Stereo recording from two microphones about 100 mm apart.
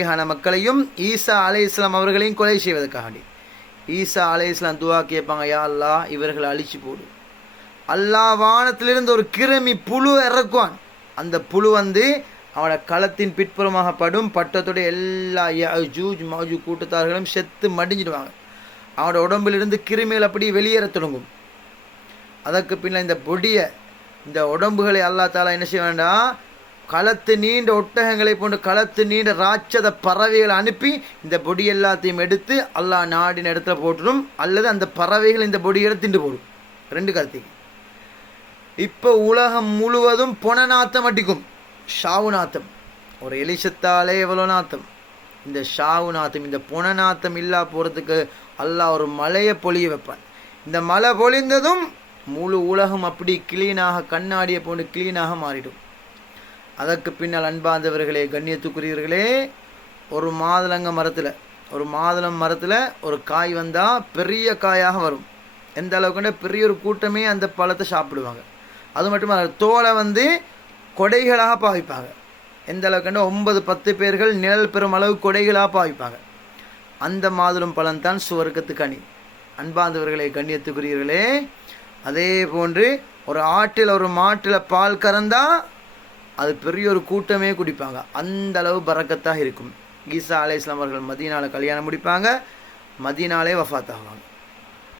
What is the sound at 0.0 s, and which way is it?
A man's voice, 35° right (ahead or behind).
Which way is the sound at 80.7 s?
25° right (ahead or behind).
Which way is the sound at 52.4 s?
45° right (ahead or behind).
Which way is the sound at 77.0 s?
35° right (ahead or behind).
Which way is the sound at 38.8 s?
50° right (ahead or behind).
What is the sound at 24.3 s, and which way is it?
A man's voice, 35° right (ahead or behind).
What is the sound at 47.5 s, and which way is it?
A man's voice, 35° right (ahead or behind).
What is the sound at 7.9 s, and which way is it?
A man's voice, 35° right (ahead or behind).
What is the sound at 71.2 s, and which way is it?
A man's voice, 30° right (ahead or behind).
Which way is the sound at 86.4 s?
40° right (ahead or behind).